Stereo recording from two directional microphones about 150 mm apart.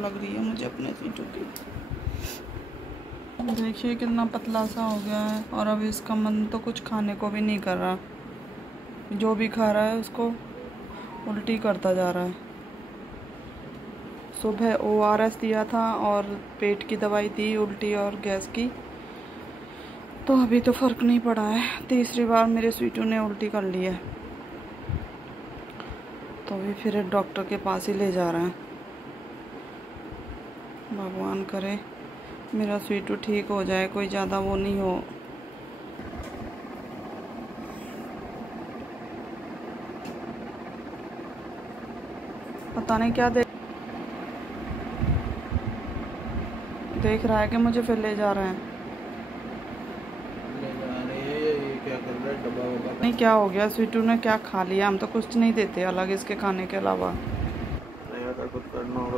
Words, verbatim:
लग रही है मुझे अपने सीटों की। देखिए कितना पतला सा हो गया है और अब इसका मन तो कुछ खाने को भी नहीं कर रहा। जो भी खा रहा है उसको उल्टी करता जा रहा है। सुबह ओ आर एस दिया था और पेट की दवाई दी उल्टी और गैस की, तो अभी तो फ़र्क नहीं पड़ा है। तीसरी बार मेरे स्वीटू ने उल्टी कर ली है, तो अभी फिर डॉक्टर के पास ही ले जा रहे हैं। भगवान करे मेरा स्वीटू ठीक हो जाए, कोई ज़्यादा वो नहीं हो। पता नहीं क्या देख देख रहा है कि मुझे फिर ले जा रहे हैं। ले जा रहे हैं, ये क्या कर रहा है? डब्बा वब्बा नहीं, क्या हो गया? स्वीटू ने क्या खा लिया? हम तो कुछ नहीं देते अलग इसके खाने के अलावा। कुछ करना होगा।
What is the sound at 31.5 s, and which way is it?
A woman's voice, 10° left (ahead or behind).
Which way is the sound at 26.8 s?
10° right (ahead or behind).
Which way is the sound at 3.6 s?
Centre (ahead or behind).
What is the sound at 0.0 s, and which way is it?
Speech, 45° left (ahead or behind).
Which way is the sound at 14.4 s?
10° left (ahead or behind).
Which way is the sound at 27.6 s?
10° right (ahead or behind).